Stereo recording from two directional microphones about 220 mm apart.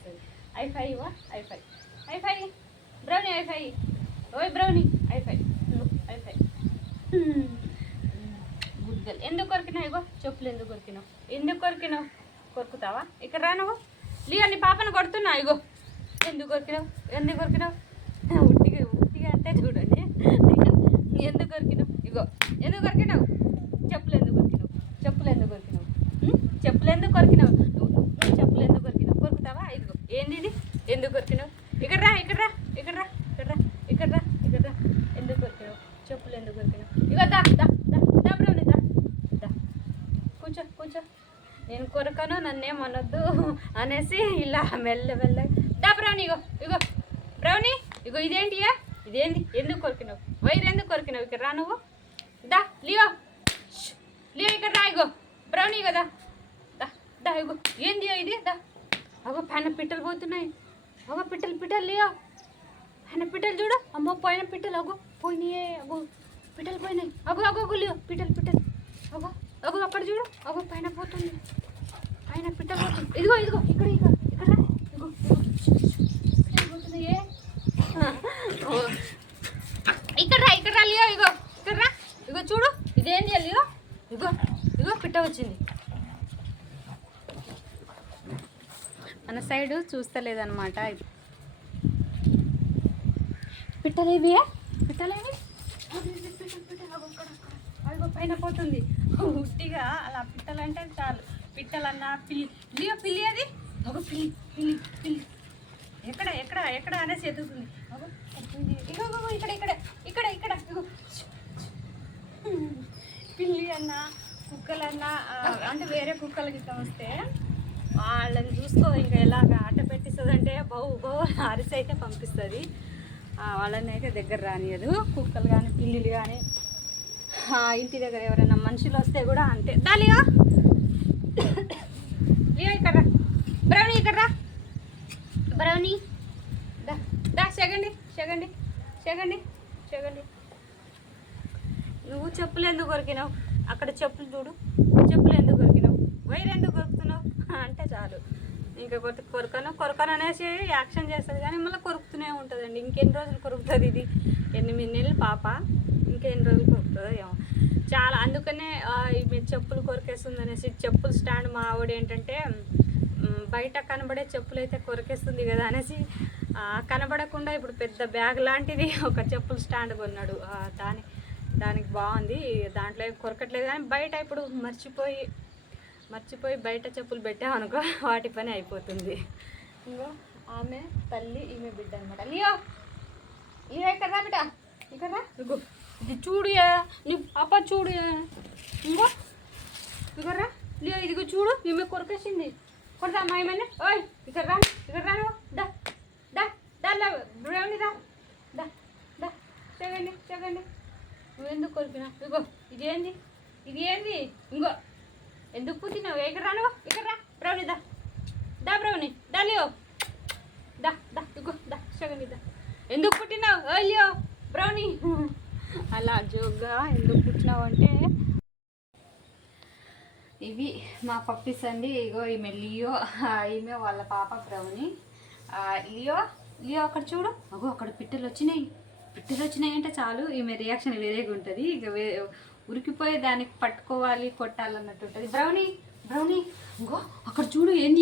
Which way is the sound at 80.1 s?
Centre (ahead or behind).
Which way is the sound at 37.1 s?
Centre (ahead or behind).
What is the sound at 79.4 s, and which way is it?
Dog, 45° left (ahead or behind).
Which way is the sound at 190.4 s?
10° right (ahead or behind).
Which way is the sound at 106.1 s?
5° right (ahead or behind).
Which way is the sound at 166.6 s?
5° right (ahead or behind).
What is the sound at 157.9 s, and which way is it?
Speech, 5° right (ahead or behind).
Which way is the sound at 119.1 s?
5° right (ahead or behind).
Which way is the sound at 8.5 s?
Centre (ahead or behind).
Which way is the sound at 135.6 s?
5° right (ahead or behind).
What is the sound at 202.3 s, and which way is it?
Speech, centre (ahead or behind).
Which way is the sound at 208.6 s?
5° right (ahead or behind).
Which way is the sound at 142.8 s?
10° right (ahead or behind).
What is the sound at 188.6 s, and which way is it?
Speech, 35° left (ahead or behind).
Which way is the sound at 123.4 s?
5° right (ahead or behind).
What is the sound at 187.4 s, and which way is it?
Speech, 40° left (ahead or behind).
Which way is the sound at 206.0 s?
5° right (ahead or behind).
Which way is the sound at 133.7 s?
Centre (ahead or behind).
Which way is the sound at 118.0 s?
Centre (ahead or behind).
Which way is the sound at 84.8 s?
5° right (ahead or behind).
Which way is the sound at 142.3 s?
10° right (ahead or behind).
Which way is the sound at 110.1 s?
5° right (ahead or behind).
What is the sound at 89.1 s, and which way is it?
A woman's voice, centre (ahead or behind).